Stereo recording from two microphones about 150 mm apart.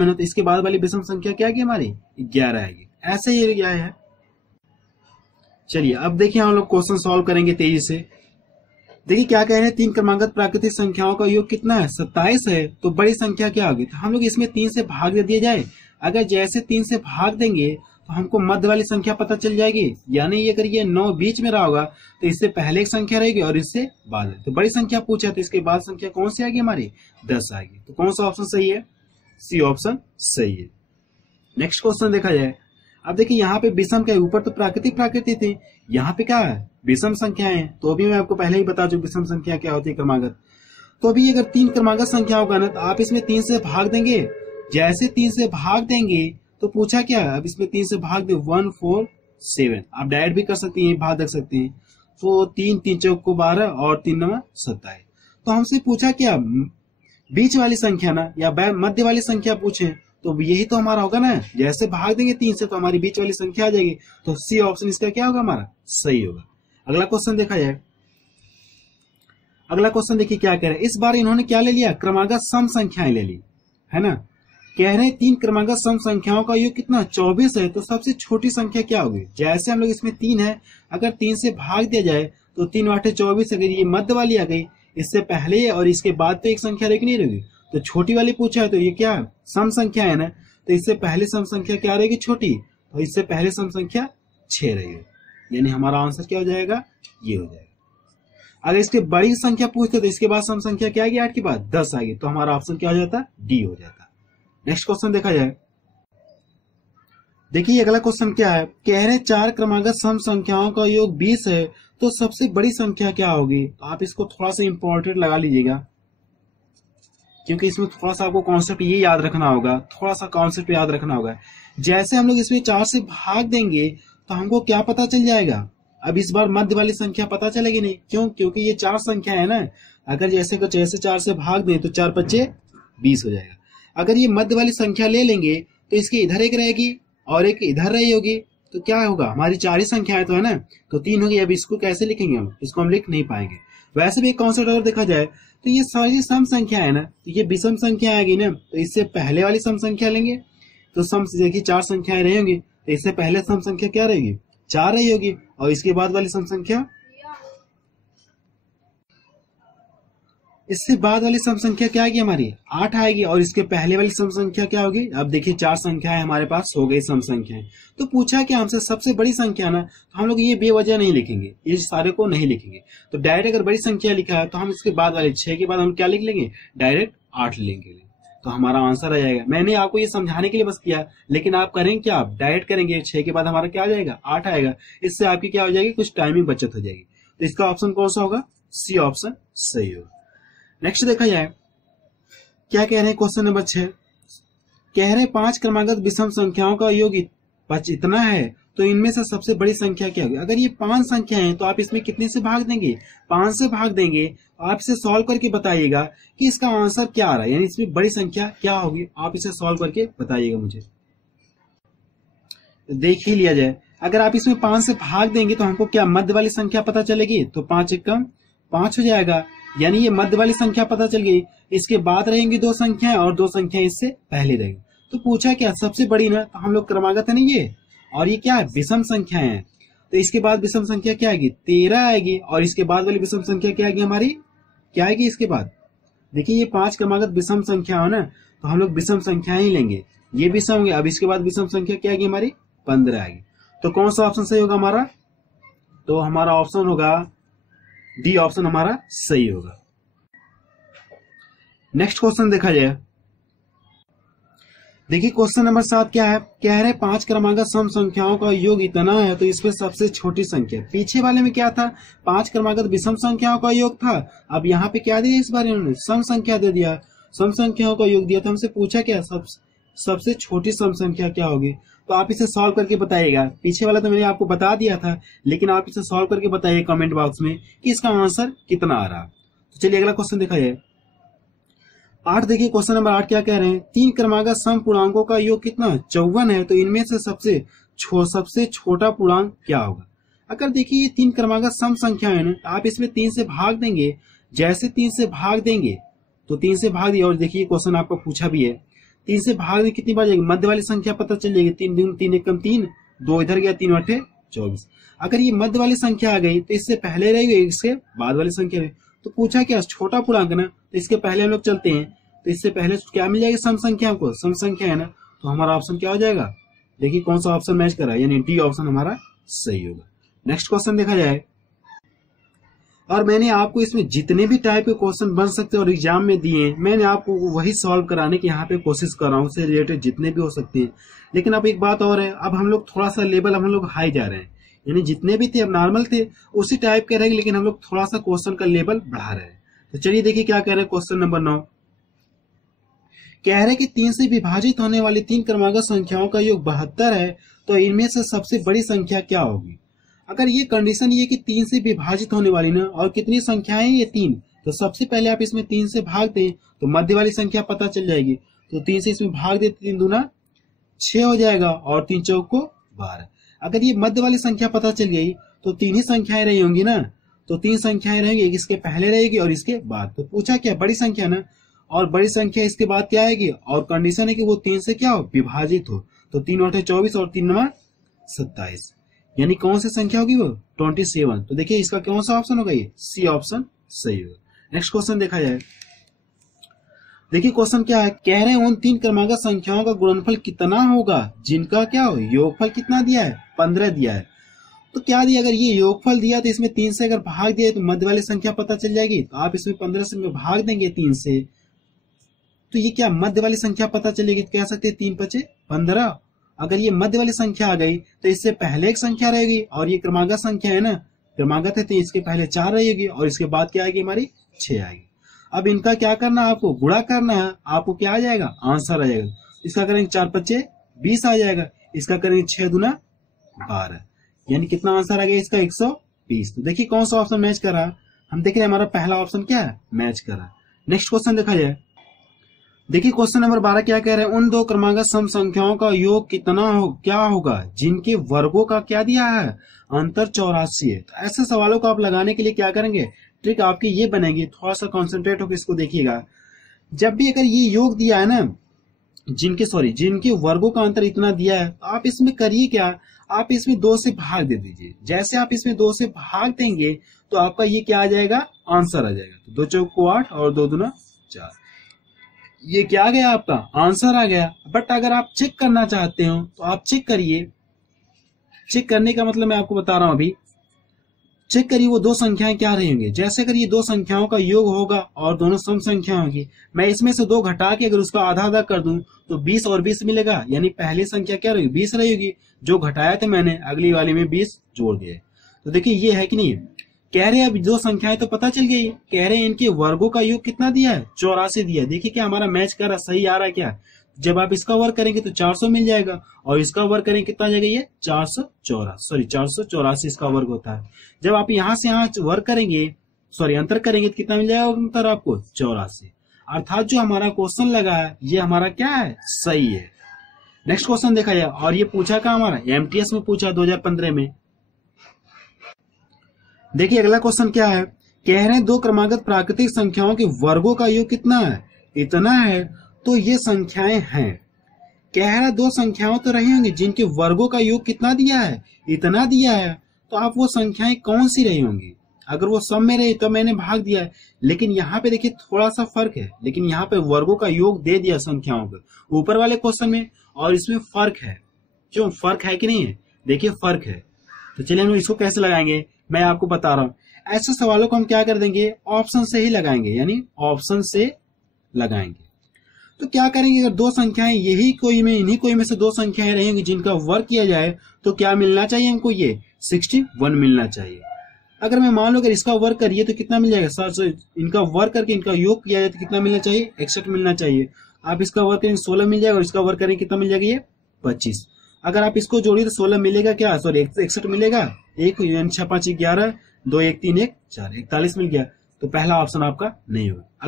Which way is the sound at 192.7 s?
20° right (ahead or behind).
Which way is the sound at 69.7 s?
15° right (ahead or behind).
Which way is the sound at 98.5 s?
20° right (ahead or behind).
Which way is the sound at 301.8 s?
10° right (ahead or behind).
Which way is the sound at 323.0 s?
10° right (ahead or behind).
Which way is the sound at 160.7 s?
20° right (ahead or behind).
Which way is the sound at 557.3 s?
20° right (ahead or behind).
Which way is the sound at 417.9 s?
20° right (ahead or behind).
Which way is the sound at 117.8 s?
20° right (ahead or behind).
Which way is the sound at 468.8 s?
20° right (ahead or behind).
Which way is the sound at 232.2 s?
15° right (ahead or behind).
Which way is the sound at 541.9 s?
5° right (ahead or behind).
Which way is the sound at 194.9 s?
20° right (ahead or behind).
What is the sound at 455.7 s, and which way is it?
Speech, 20° right (ahead or behind).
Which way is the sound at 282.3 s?
15° right (ahead or behind).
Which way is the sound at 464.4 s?
20° right (ahead or behind).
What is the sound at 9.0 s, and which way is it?
Speech, 15° right (ahead or behind).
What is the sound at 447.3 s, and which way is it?
Speech, 20° right (ahead or behind).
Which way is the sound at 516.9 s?
15° right (ahead or behind).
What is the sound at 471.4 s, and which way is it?
A man's voice, 20° right (ahead or behind).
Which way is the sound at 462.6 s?
20° right (ahead or behind).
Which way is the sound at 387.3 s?
15° right (ahead or behind).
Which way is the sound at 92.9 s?
15° right (ahead or behind).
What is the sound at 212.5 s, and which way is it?
Speech, 15° right (ahead or behind).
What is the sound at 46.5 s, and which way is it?
Speech, 15° right (ahead or behind).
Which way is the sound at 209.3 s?
15° right (ahead or behind).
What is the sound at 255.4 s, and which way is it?
Speech, 20° right (ahead or behind).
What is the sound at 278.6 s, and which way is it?
Speech, 10° right (ahead or behind).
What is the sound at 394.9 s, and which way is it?
Speech, 25° right (ahead or behind).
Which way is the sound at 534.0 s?
20° right (ahead or behind).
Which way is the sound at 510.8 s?
15° right (ahead or behind).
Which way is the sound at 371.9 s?
25° right (ahead or behind).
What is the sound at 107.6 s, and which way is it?
Speech, 20° right (ahead or behind).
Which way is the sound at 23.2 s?
10° right (ahead or behind).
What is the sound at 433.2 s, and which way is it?
Speech, 10° right (ahead or behind).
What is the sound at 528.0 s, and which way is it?
Speech, 25° right (ahead or behind).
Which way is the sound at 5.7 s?
10° right (ahead or behind).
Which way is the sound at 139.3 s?
10° right (ahead or behind).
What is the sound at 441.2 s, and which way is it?
Speech, 20° right (ahead or behind).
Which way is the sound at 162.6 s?
15° right (ahead or behind).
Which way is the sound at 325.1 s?
15° right (ahead or behind).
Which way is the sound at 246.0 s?
20° right (ahead or behind).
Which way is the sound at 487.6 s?
15° right (ahead or behind).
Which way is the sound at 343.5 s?
20° right (ahead or behind).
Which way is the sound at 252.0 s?
15° right (ahead or behind).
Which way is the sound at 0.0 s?
10° right (ahead or behind).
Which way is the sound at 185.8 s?
10° right (ahead or behind).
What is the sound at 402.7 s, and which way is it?
Speech, 20° right (ahead or behind).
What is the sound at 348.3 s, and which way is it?
Speech, 25° right (ahead or behind).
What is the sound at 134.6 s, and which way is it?
Speech, 5° right (ahead or behind).